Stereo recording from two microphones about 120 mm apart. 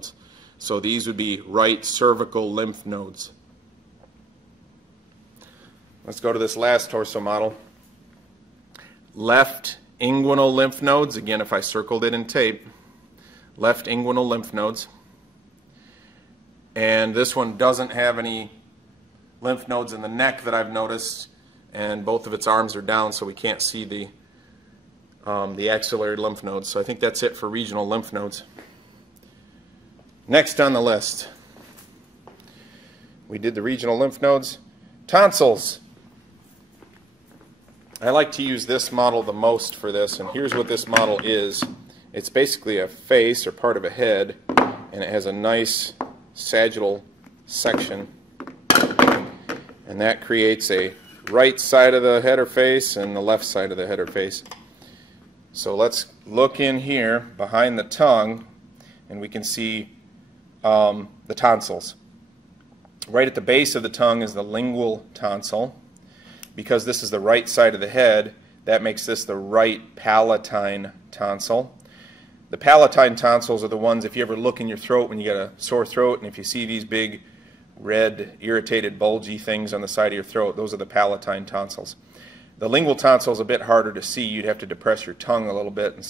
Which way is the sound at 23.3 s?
45° right (ahead or behind).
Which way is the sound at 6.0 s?
10° right (ahead or behind).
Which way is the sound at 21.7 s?
40° right (ahead or behind).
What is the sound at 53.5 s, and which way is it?
Speech, 25° right (ahead or behind).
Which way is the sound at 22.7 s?
30° right (ahead or behind).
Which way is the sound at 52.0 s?
35° right (ahead or behind).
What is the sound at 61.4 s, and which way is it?
Speech, 35° right (ahead or behind).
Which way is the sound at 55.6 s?
35° right (ahead or behind).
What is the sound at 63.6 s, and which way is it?
Speech, 5° right (ahead or behind).